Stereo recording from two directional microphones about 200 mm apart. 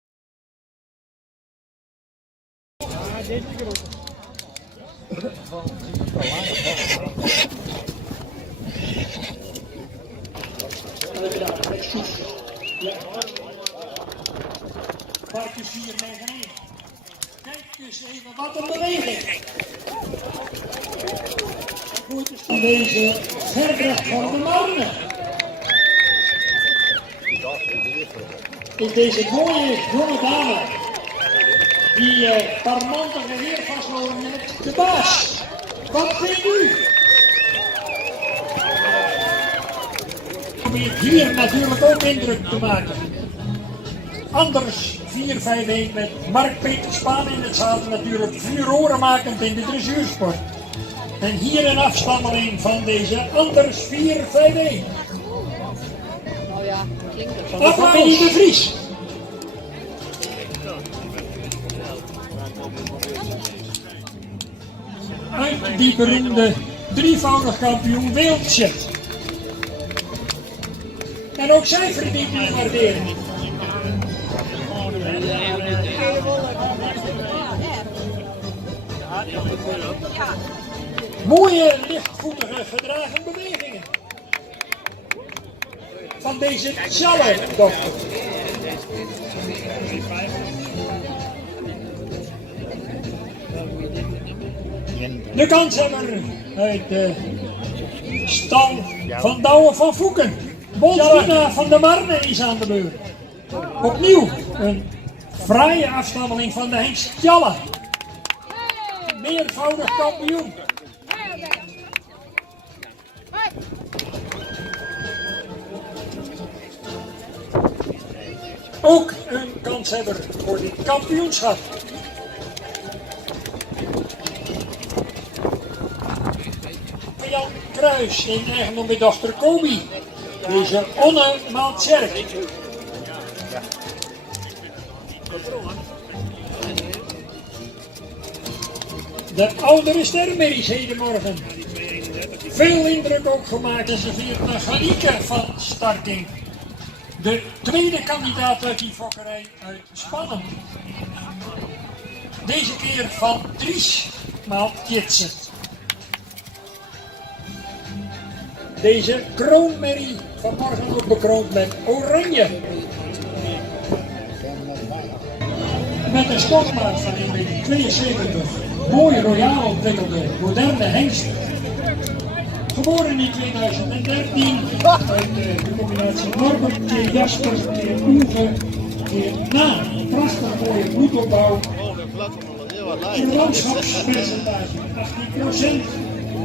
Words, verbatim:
Parkjes hier meegenemen. Kijk dus even wat een beweging. Goed is van deze Gerbrecht van de Marne. Is deze mooie jonge dame die uh, parmantige heer vasthouden met de baas. Wat vindt u? Probeert hier natuurlijk ook indruk te maken. Anders vier vijf een met Mark-Peter Spaan in het zadel natuurlijk furorenmakend in de dressuursport. En hier een afstammeling van deze Anders vier vijf een. Oh ja, klinkt het van de familie De Vries. Uit die beroemde drievoudig kampioen Wildjet. En ook zij verdient een waardering. Mooie, lichtvoetige, gedragen bewegingen. Van deze Schaller-dochter. De kanshebber uit de stal van Douwe van Voeken. Bolswina van de Marne is aan de beurt. Opnieuw een fraaie afstammeling van de Hengst Tjalle. Meervoudig kampioen. Ook een kanshebber voor dit kampioenschap. Jan Kruis in eigendom bij dochter Kobi. Deze Onne Maaltjerk. De oudere ster is hedenmorgen. Veel indruk ook gemaakt en serveert naar Galieke van Starking. De tweede kandidaat uit die fokkerij uit Spannen. Deze keer van Dries Maaltjitsen. Deze kroonmerrie vanmorgen ook bekroond met oranje. Met een stokmaat van één meter tweeënzeventig. Mooi royaal ontwikkelde moderne hengst. Geboren in tweeduizend dertien uit de combinatie Norbert keer Jasper keer Oege keer Na. Prachtig mooie bloedopbouw. Verwantschapspercentage achttien procent.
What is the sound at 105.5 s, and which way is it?
A man's voice, 5° left (ahead or behind).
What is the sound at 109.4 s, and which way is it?
Speech, 40° left (ahead or behind).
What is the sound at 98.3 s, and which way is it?
Speech, 35° left (ahead or behind).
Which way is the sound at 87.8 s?
45° left (ahead or behind).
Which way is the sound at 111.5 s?
55° left (ahead or behind).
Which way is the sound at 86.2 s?
55° left (ahead or behind).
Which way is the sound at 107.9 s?
35° left (ahead or behind).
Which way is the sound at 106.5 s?
15° left (ahead or behind).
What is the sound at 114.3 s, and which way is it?
Horse, 55° left (ahead or behind).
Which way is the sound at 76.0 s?
40° right (ahead or behind).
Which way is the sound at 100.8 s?
25° left (ahead or behind).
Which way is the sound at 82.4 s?
50° left (ahead or behind).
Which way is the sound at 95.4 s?
45° left (ahead or behind).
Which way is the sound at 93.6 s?
40° left (ahead or behind).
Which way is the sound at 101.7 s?
15° left (ahead or behind).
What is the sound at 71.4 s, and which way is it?
A woman's voice, 55° left (ahead or behind).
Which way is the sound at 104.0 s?
15° left (ahead or behind).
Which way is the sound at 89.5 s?
55° left (ahead or behind).